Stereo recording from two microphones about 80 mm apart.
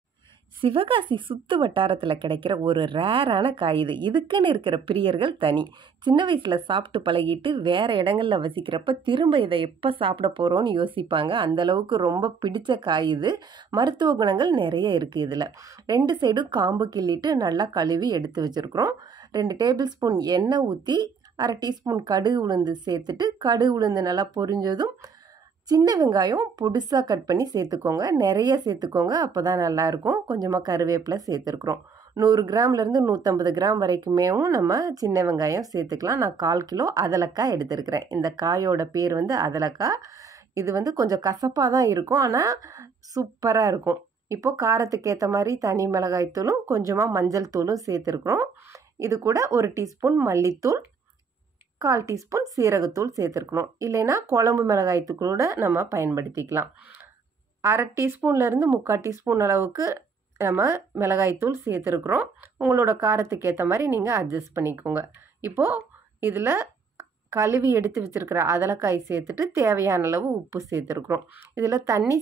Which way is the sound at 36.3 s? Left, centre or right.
Right.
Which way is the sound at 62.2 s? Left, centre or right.
Right.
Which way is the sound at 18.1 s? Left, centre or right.
Right.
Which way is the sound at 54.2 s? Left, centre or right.
Right.